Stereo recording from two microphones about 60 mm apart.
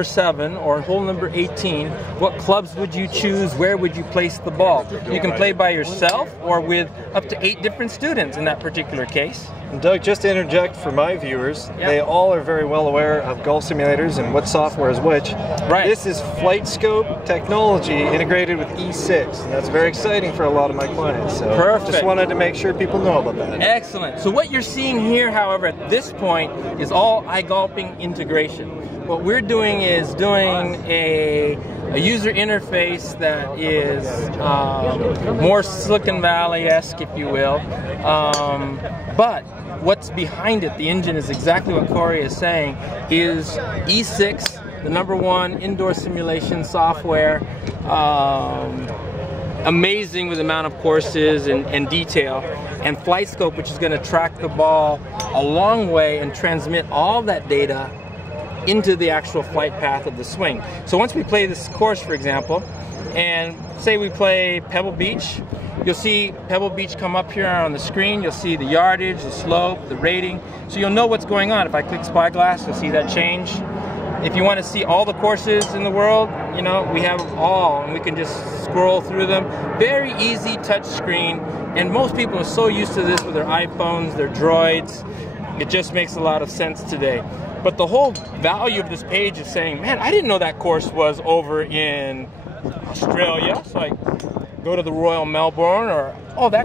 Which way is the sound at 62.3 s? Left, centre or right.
Left.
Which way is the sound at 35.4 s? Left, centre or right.
Left.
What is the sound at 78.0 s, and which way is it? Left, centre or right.
Speech, left.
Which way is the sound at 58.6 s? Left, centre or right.
Left.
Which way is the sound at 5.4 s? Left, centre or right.
Left.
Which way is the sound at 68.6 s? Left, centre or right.
Left.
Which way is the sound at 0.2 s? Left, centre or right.
Left.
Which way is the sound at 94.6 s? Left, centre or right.
Left.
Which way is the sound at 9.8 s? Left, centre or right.
Centre.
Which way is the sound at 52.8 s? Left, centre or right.
Left.